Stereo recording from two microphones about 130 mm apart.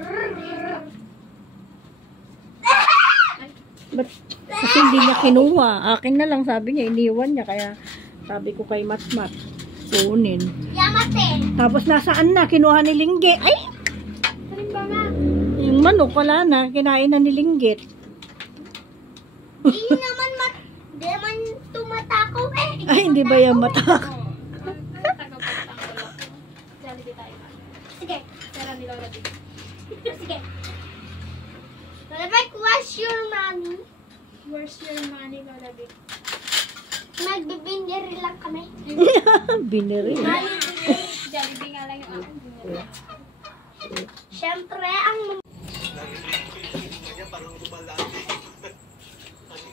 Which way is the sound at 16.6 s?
55° right (ahead or behind).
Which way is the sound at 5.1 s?
65° right (ahead or behind).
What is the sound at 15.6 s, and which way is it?
Speech, 45° right (ahead or behind).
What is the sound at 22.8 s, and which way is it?
A woman's voice, 80° right.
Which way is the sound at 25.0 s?
20° right (ahead or behind).